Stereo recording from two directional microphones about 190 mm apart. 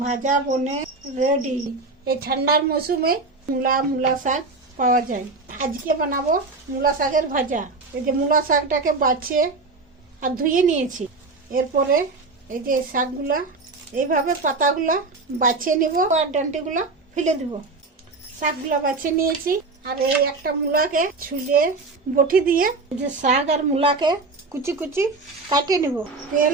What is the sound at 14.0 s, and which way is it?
A woman's voice, 45° right (ahead or behind).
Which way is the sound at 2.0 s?
50° right (ahead or behind).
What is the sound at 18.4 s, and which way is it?
A woman's voice, 45° right (ahead or behind).